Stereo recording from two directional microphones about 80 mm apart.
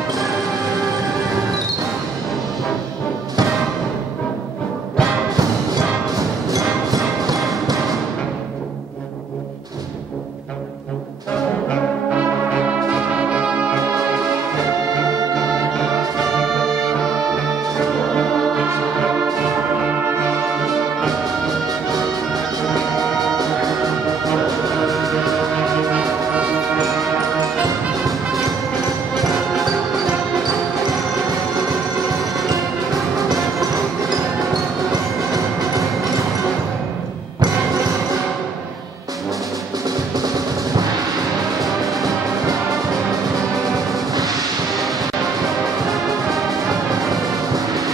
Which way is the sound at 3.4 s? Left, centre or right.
Right.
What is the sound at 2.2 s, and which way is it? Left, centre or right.
Music, centre.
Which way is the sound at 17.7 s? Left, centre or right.
Centre.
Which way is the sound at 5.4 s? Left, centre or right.
Right.